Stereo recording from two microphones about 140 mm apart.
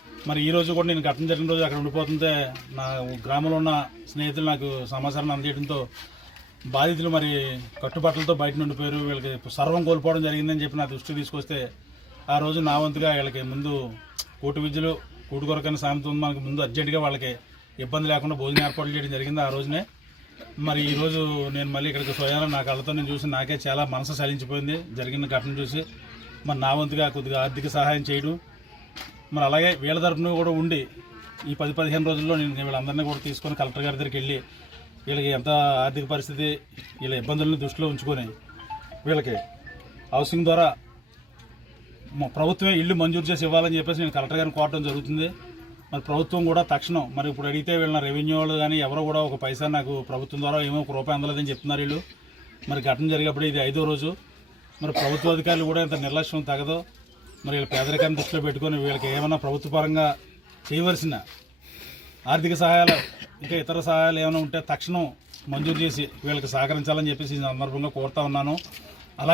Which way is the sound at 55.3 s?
55° right (ahead or behind).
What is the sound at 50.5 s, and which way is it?
A man's voice, 40° right (ahead or behind).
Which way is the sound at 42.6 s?
45° right (ahead or behind).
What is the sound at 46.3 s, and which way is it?
A man's voice, 40° right (ahead or behind).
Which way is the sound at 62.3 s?
50° right (ahead or behind).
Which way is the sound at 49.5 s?
45° right (ahead or behind).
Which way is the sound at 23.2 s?
45° right (ahead or behind).